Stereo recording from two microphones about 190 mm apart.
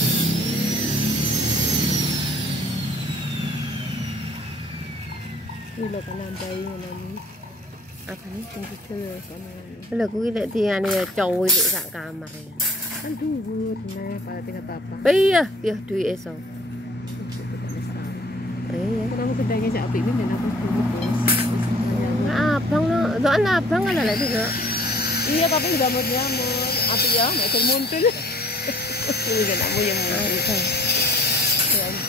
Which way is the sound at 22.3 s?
Centre (ahead or behind).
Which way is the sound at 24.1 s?
50° left (ahead or behind).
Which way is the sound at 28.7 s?
55° left (ahead or behind).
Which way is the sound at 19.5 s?
50° left (ahead or behind).